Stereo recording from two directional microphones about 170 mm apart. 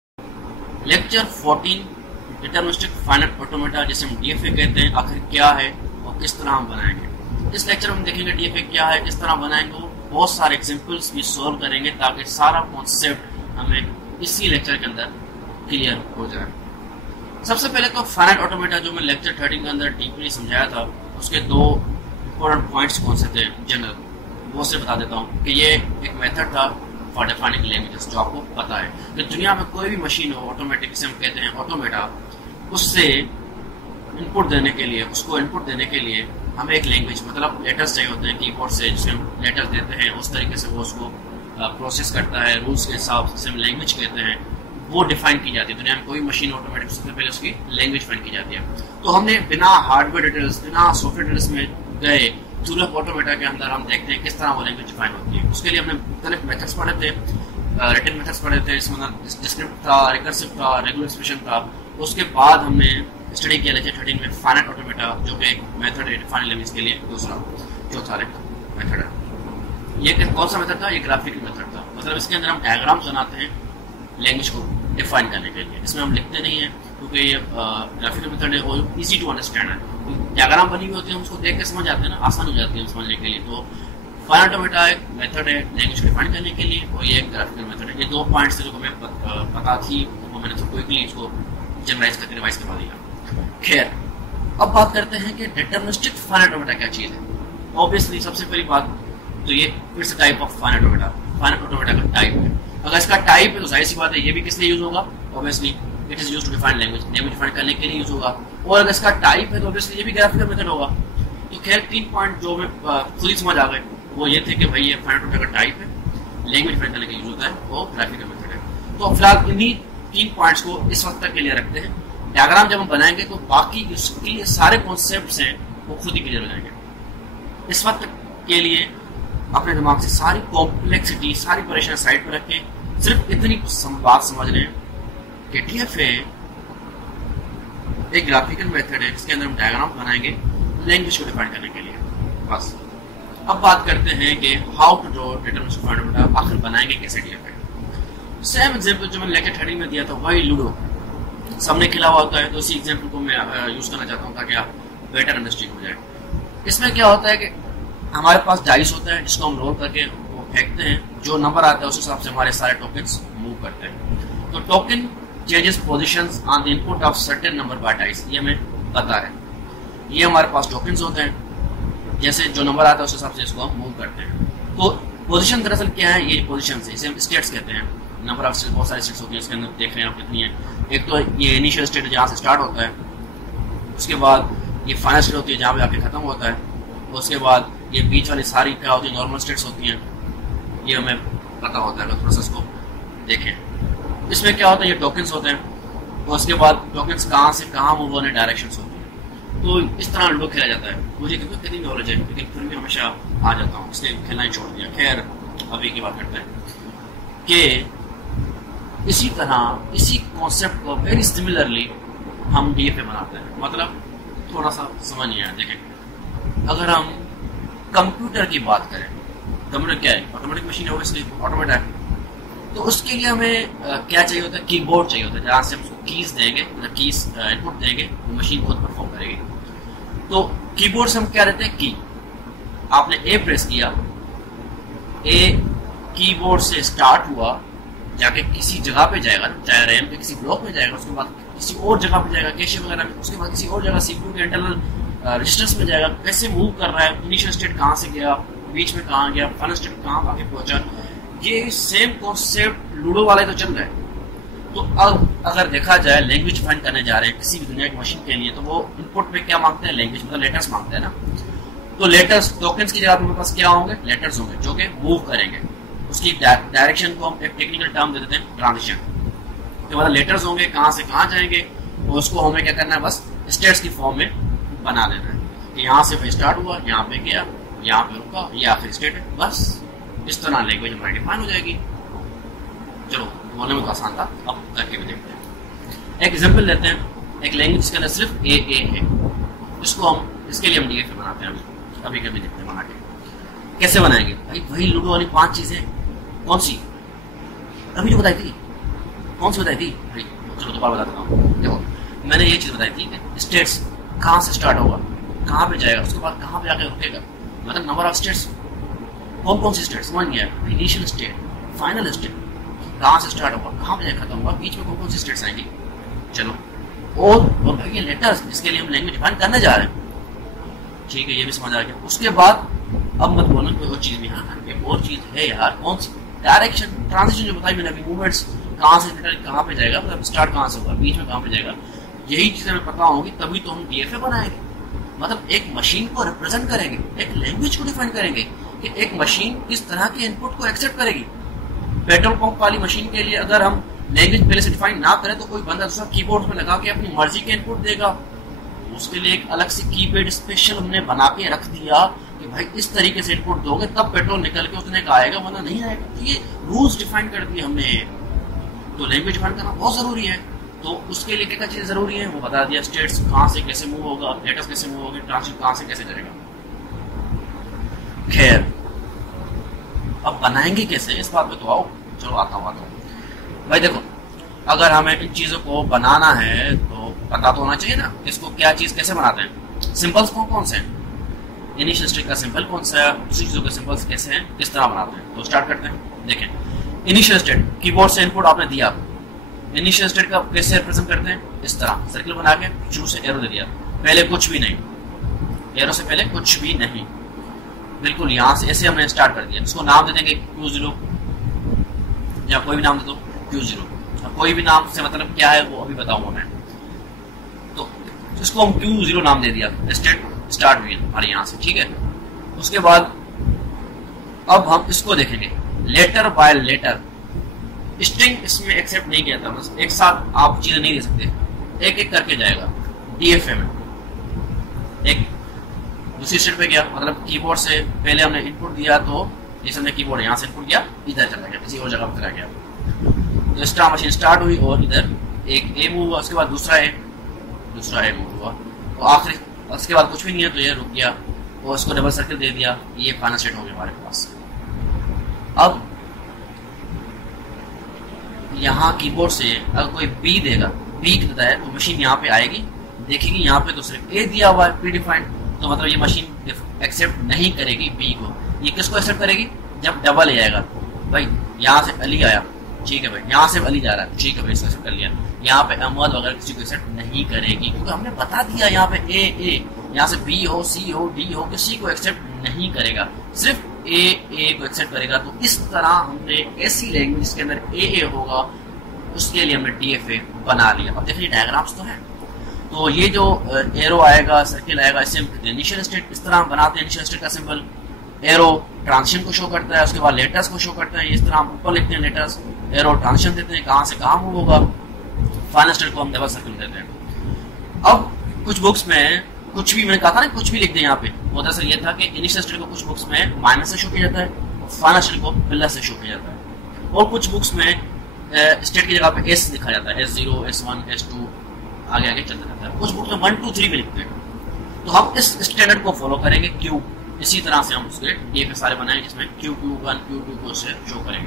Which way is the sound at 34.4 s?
10° right (ahead or behind).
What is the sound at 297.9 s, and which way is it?
A man's voice, 10° right (ahead or behind).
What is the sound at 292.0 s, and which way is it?
A man's voice, 10° right (ahead or behind).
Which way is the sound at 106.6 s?
5° right (ahead or behind).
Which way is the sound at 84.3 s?
10° right (ahead or behind).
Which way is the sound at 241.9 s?
10° right (ahead or behind).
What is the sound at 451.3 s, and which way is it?
A man's voice, 5° right (ahead or behind).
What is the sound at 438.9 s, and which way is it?
A man's voice, 15° right (ahead or behind).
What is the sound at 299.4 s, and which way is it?
Speech, 5° right (ahead or behind).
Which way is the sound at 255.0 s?
10° right (ahead or behind).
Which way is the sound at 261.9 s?
5° right (ahead or behind).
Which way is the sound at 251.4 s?
10° right (ahead or behind).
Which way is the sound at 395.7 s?
5° right (ahead or behind).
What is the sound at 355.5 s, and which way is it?
A woman's voice, 15° right (ahead or behind).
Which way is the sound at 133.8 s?
15° right (ahead or behind).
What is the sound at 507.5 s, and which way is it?
Speech, 10° right (ahead or behind).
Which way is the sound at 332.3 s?
10° right (ahead or behind).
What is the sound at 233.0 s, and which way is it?
Speech, 5° right (ahead or behind).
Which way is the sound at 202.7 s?
10° right (ahead or behind).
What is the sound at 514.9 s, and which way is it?
Speech, 15° right (ahead or behind).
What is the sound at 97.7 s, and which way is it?
A man's voice, 10° right (ahead or behind).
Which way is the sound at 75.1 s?
10° right (ahead or behind).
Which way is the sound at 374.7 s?
10° right (ahead or behind).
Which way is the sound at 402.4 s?
10° right (ahead or behind).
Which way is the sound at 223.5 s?
5° right (ahead or behind).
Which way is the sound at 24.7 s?
5° right (ahead or behind).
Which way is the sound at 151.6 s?
5° right (ahead or behind).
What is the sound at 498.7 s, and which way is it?
Speech, 5° right (ahead or behind).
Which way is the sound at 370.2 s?
10° right (ahead or behind).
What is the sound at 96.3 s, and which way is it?
A man's voice, 10° right (ahead or behind).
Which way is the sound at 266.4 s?
10° right (ahead or behind).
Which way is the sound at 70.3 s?
10° right (ahead or behind).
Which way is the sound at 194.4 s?
10° right (ahead or behind).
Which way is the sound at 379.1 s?
10° right (ahead or behind).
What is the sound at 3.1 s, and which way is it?
A man's voice, 10° right (ahead or behind).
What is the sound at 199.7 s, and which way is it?
Speech, 5° right (ahead or behind).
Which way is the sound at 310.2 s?
10° right (ahead or behind).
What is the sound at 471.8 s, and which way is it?
A man's voice, 5° right (ahead or behind).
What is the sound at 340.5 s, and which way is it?
A woman's voice, 15° right (ahead or behind).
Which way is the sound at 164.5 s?
5° right (ahead or behind).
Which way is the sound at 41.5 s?
5° right (ahead or behind).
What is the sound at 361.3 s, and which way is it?
Speech, 5° right (ahead or behind).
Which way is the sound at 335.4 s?
5° right (ahead or behind).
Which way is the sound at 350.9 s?
10° right (ahead or behind).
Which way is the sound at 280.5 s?
5° right (ahead or behind).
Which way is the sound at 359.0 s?
10° right (ahead or behind).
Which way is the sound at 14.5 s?
5° right (ahead or behind).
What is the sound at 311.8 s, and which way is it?
A woman's voice, 10° right (ahead or behind).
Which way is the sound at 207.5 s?
10° right (ahead or behind).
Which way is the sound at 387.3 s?
10° right (ahead or behind).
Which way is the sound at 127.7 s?
15° right (ahead or behind).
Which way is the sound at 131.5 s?
10° right (ahead or behind).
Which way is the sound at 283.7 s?
15° right (ahead or behind).